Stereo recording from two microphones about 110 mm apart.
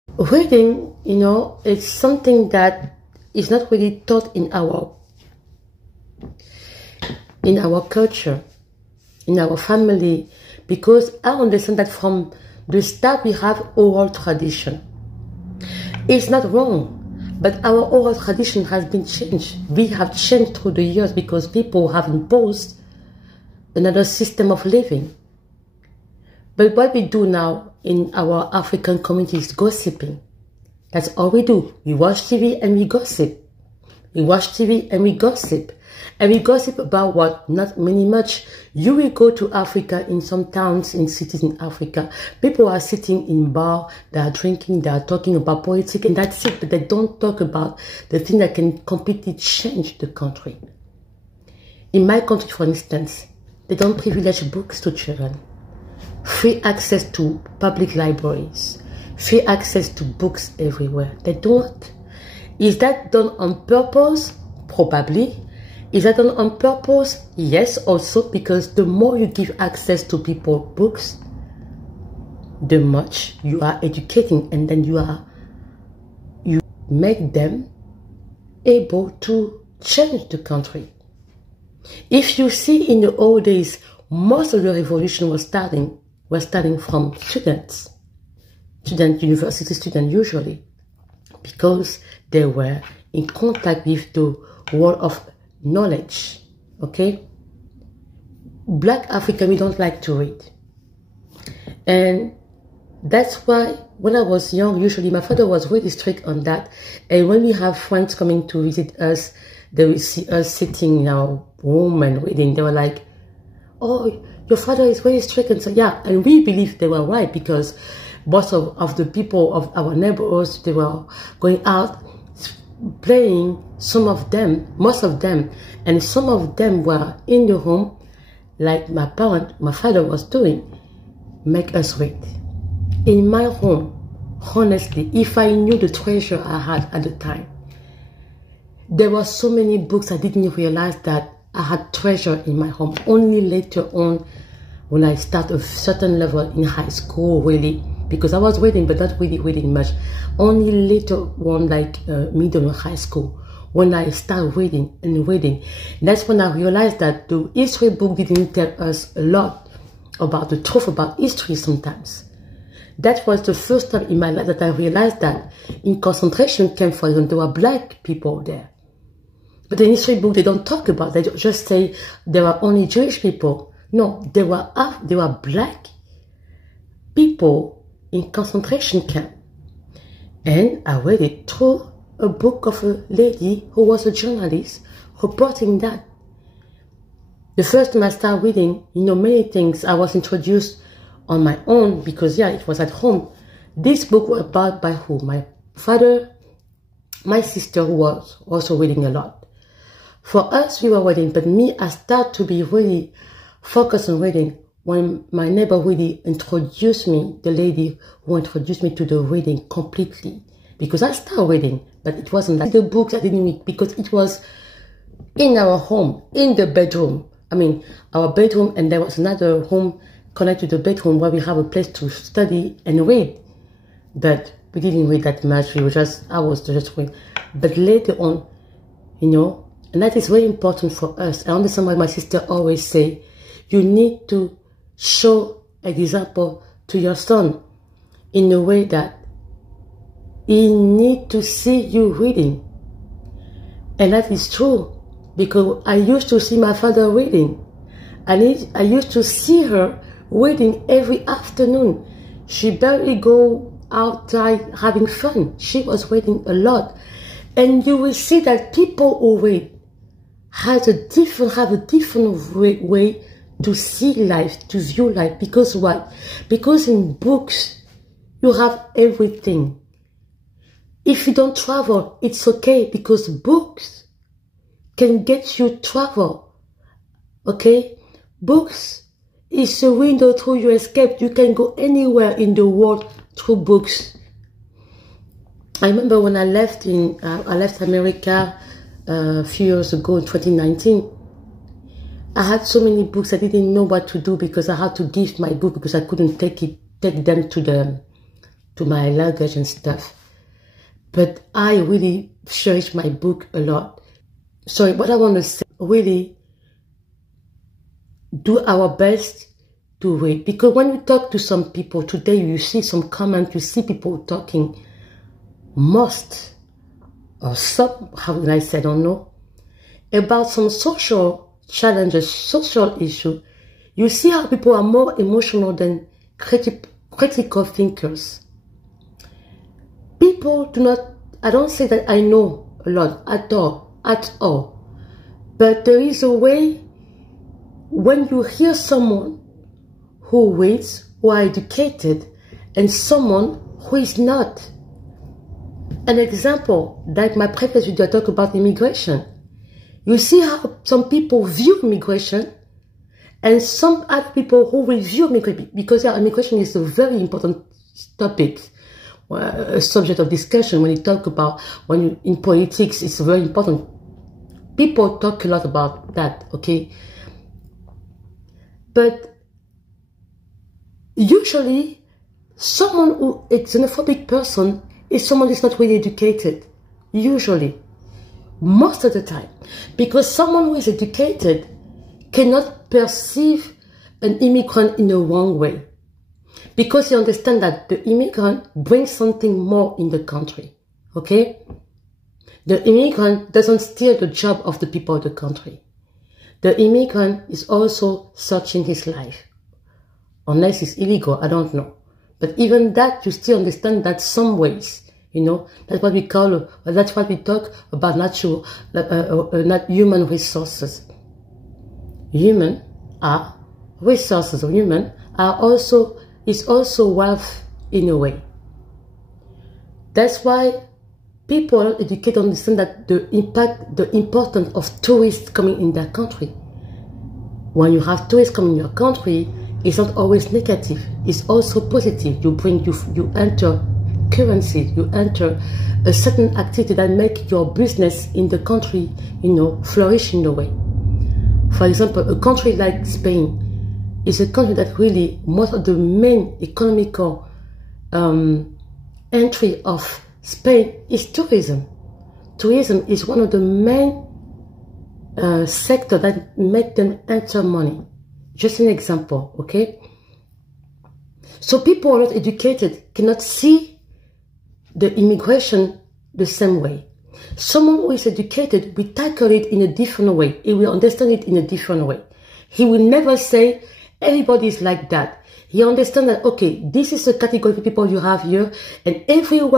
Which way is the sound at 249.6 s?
35° right (ahead or behind).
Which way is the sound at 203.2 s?
30° right (ahead or behind).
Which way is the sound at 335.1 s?
35° right (ahead or behind).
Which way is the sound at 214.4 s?
35° right (ahead or behind).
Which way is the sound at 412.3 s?
35° right (ahead or behind).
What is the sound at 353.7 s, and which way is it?
Speech, 30° right (ahead or behind).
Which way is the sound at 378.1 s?
35° right (ahead or behind).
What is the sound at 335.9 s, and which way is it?
Speech, 40° right (ahead or behind).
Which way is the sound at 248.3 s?
40° left (ahead or behind).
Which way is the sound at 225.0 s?
35° right (ahead or behind).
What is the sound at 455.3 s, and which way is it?
A woman's voice, 35° right (ahead or behind).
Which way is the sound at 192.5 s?
35° left (ahead or behind).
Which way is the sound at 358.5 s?
35° right (ahead or behind).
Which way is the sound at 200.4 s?
35° right (ahead or behind).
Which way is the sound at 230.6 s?
35° right (ahead or behind).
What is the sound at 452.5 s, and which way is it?
A woman's voice, 30° right (ahead or behind).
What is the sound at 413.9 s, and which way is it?
Speech, 35° right (ahead or behind).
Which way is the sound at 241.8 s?
35° right (ahead or behind).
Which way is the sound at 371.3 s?
35° right (ahead or behind).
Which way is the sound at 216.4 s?
40° right (ahead or behind).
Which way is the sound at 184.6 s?
35° right (ahead or behind).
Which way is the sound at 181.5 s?
30° right (ahead or behind).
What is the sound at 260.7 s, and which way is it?
A woman's voice, 30° left (ahead or behind).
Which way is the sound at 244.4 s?
35° right (ahead or behind).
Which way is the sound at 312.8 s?
35° right (ahead or behind).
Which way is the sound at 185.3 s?
30° right (ahead or behind).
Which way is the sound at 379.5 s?
35° right (ahead or behind).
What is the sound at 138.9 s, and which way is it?
Speech, 35° right (ahead or behind).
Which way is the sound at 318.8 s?
45° right (ahead or behind).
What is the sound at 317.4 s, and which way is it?
A woman's voice, 25° right (ahead or behind).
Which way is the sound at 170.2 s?
40° right (ahead or behind).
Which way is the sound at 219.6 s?
35° right (ahead or behind).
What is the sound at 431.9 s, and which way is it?
A woman's voice, 35° right (ahead or behind).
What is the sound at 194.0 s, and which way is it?
Speech, 35° right (ahead or behind).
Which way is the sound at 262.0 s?
30° right (ahead or behind).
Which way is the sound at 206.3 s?
35° right (ahead or behind).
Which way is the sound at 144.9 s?
40° right (ahead or behind).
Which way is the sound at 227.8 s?
15° right (ahead or behind).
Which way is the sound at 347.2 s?
30° right (ahead or behind).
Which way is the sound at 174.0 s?
35° right (ahead or behind).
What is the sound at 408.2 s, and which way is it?
Speech, 35° right (ahead or behind).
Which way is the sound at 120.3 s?
35° right (ahead or behind).